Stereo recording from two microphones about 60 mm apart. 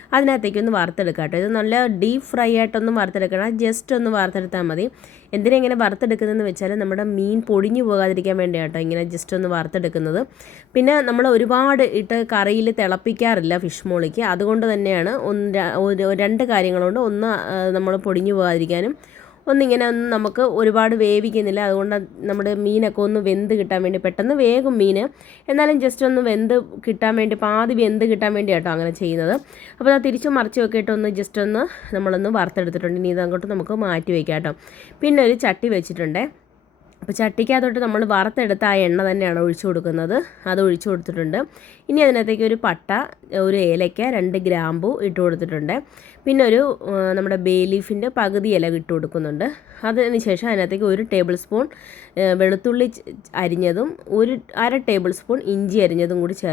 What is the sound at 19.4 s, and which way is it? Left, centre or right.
Speech, left.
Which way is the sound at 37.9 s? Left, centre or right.
Left.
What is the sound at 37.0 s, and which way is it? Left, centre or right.
Speech, left.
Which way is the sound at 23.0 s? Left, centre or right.
Left.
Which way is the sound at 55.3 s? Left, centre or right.
Left.